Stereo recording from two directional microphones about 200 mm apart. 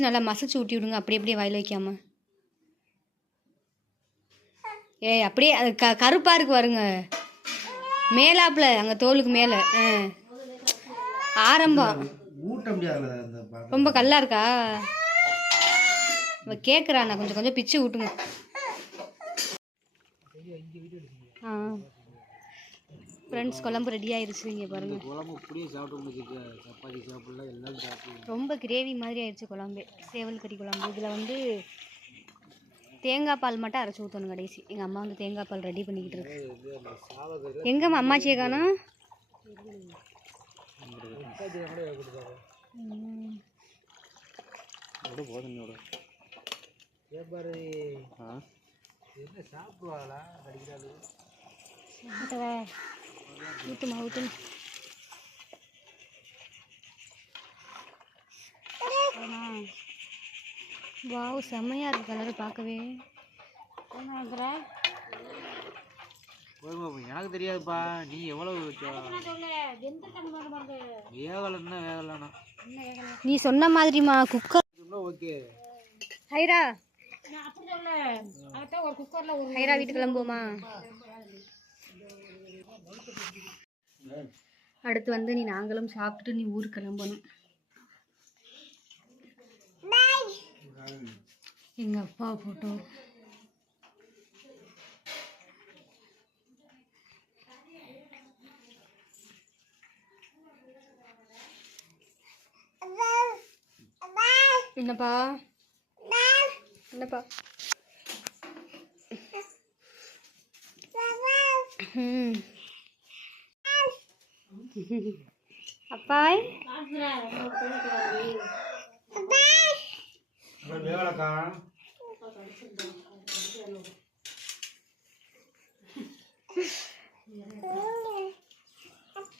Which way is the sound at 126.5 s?
Centre (ahead or behind).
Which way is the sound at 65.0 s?
15° right (ahead or behind).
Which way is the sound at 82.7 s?
35° right (ahead or behind).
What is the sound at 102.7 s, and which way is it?
Babbling, 35° right (ahead or behind).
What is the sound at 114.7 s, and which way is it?
Speech, 40° right (ahead or behind).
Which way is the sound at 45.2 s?
20° left (ahead or behind).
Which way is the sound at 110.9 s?
40° right (ahead or behind).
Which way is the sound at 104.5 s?
10° right (ahead or behind).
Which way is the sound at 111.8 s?
10° right (ahead or behind).